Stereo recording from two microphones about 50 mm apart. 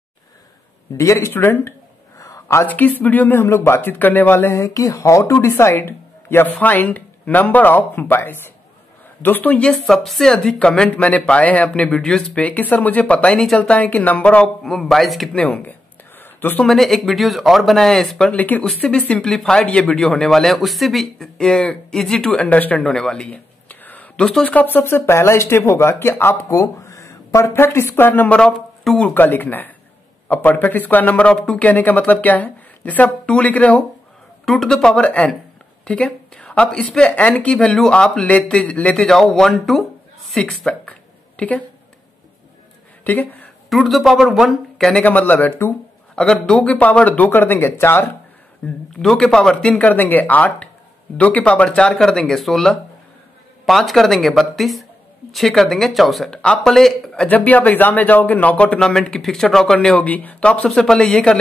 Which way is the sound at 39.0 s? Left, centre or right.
Centre.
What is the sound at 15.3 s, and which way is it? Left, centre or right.
Speech, left.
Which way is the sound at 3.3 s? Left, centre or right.
Left.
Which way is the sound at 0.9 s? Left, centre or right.
Left.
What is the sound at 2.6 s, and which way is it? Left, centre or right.
Speech, left.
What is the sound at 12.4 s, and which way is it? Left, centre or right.
Speech, left.